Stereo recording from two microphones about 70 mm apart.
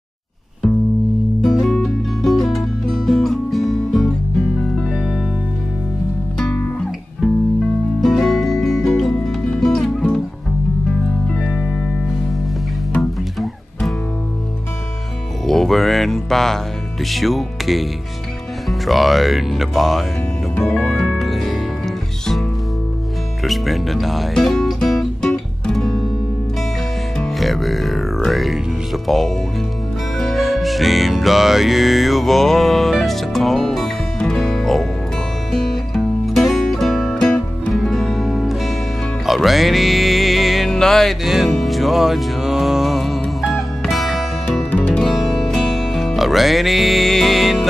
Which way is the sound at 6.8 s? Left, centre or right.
Centre.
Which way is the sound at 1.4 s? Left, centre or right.
Centre.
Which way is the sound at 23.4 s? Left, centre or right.
Centre.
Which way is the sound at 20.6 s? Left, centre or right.
Centre.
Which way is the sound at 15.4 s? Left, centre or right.
Centre.